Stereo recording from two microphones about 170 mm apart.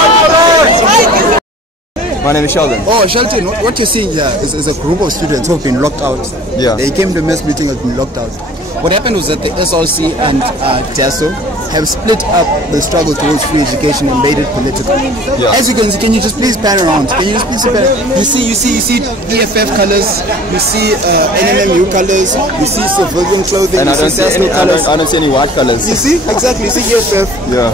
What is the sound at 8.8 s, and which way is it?
Speech, 30° right (ahead or behind).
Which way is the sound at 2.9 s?
30° right (ahead or behind).